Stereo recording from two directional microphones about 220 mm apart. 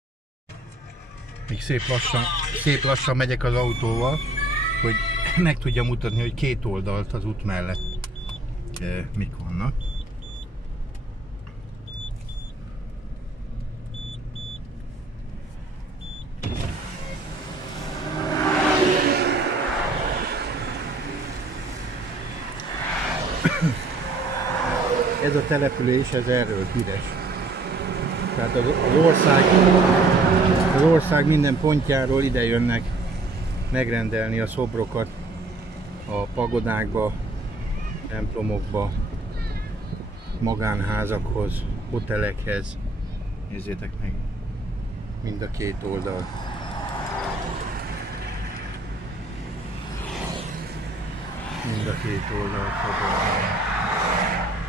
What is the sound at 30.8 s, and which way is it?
Speech, 10° right (ahead or behind).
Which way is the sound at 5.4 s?
5° right (ahead or behind).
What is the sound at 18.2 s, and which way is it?
Vehicle, 15° left (ahead or behind).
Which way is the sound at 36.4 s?
5° right (ahead or behind).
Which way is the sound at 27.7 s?
50° right (ahead or behind).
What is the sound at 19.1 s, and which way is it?
Vehicle, 45° right (ahead or behind).